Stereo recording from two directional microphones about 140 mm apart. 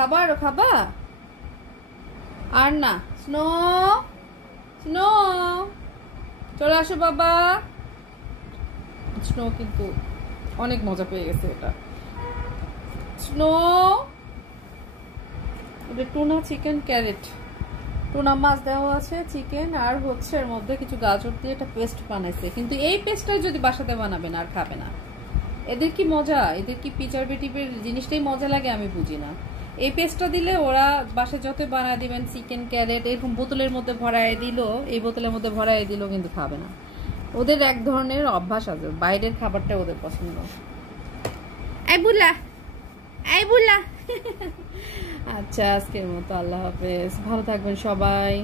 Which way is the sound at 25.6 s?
40° right (ahead or behind).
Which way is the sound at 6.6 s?
40° right (ahead or behind).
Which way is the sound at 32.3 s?
40° right (ahead or behind).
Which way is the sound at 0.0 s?
50° right (ahead or behind).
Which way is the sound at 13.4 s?
45° right (ahead or behind).